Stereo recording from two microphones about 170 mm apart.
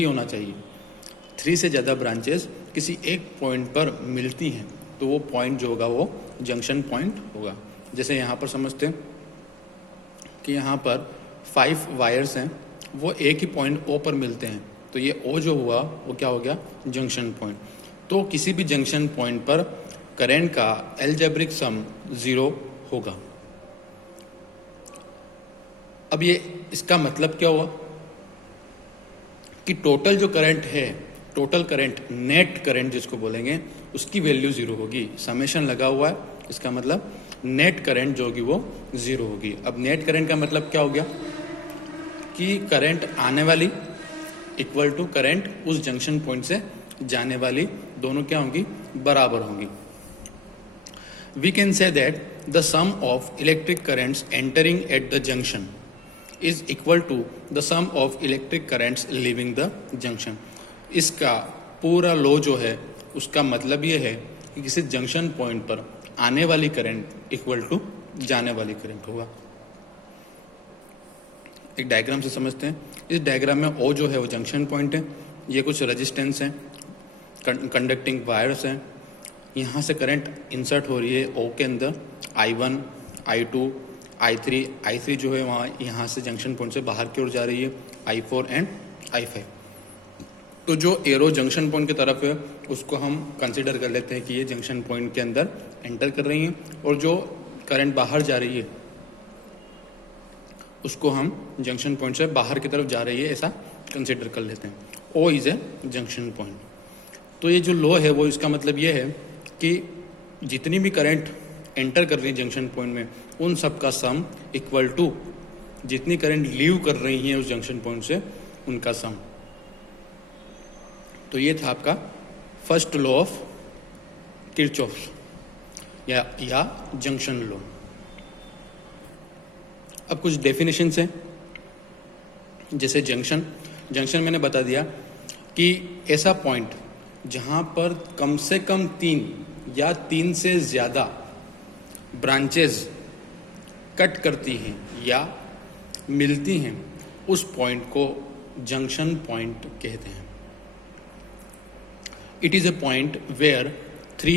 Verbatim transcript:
होना चाहिए। थ्री से ज़्यादा ब्रांचेस किसी एक पॉइंट पर मिलती हैं तो वो पॉइंट जो होगा वो जंक्शन पॉइंट होगा। जैसे यहाँ पर समझते हैं कि यहाँ पर फाइव वायर्स हैं, वो एक ही पॉइंट ओ पर मिलते हैं तो ये ओ जो हुआ वो क्या हो गया, जंक्शन पॉइंट। तो किसी भी जंक्शन पॉइंट पर करंट का अलजेब्रिक सम ज़ीरो होगा। अब ये इसका मतलब क्या हुआ कि टोटल जो करंट है, टोटल करंट, नेट करंट जिसको बोलेंगे, उसकी वैल्यू ज़ीरो होगी। समेशन लगा हुआ है, इसका मतलब नेट करंट जो होगी वो ज़ीरो होगी। अब नेट करंट का मतलब क्या हो गया कि करंट आने वाली इक्वल टू करंट उस जंक्शन पॉइंट से जाने वाली, दोनों क्या होंगी, बराबर होंगी। We can say that the some of electric currents entering at the junction is equal to the some of electric currents leaving the junction. इसका पूरा लॉ जो है उसका मतलब ये है कि किसी जंक्शन पॉइंट पर आने वाली करंट इक्वल टू जाने वाली करंट होगा। एक डायग्राम से समझते हैं। इस डायग्राम में ओ जो है वो जंक्शन पॉइंट है, ये कुछ रेजिस्टेंस हैं, कंडक्टिंग वायर्स हैं, यहाँ से करंट इंसर्ट हो रही है ओ के अंदर, I one, I to, I three, I three जो है वहाँ यहाँ से जंक्शन पॉइंट से बाहर की ओर जा रही है, आई फोर एंड आई फाइव। तो जो एरो जंक्शन पॉइंट की तरफ है उसको हम कंसिडर कर लेते हैं कि ये जंक्शन पॉइंट के अंदर एंटर कर रही हैं, और जो करंट बाहर जा रही है उसको हम जंक्शन पॉइंट से बाहर की तरफ जा रही है ऐसा कंसिडर कर लेते हैं। ओ इज ए जंक्शन पॉइंट। तो ये जो लो है वो इसका मतलब ये है कि जितनी भी करंट एंटर कर रही है जंक्शन पॉइंट में उन सब का सम इक्वल टू जितनी करंट लीव कर रही है उस जंक्शन पॉइंट से उनका सम। तो ये था आपका फर्स्ट लॉ ऑफ किरचॉफ्स या या जंक्शन लॉ। अब कुछ डेफिनेशंस हैं, जैसे जंक्शन। जंक्शन मैंने बता दिया कि ऐसा पॉइंट जहां पर कम से कम तीन या तीन से ज़्यादा ब्रांचेस कट करती हैं या मिलती हैं, उस पॉइंट को जंक्शन पॉइंट कहते हैं। It is a point where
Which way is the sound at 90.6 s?
60° left (ahead or behind).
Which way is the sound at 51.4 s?
50° left (ahead or behind).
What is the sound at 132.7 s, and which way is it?
A man's voice, 50° left (ahead or behind).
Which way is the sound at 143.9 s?
50° left (ahead or behind).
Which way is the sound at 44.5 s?
45° left (ahead or behind).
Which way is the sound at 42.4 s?
50° left (ahead or behind).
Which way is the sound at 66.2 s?
50° left (ahead or behind).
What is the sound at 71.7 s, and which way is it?
A man's voice, 55° left (ahead or behind).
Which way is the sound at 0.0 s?
45° left (ahead or behind).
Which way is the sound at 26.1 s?
50° left (ahead or behind).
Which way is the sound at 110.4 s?
50° left (ahead or behind).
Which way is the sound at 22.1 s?
45° left (ahead or behind).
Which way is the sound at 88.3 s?
50° left (ahead or behind).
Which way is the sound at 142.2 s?
55° left (ahead or behind).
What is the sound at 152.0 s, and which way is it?
A man's voice, 45° left (ahead or behind).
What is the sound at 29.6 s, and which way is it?
A man's voice, 45° left (ahead or behind).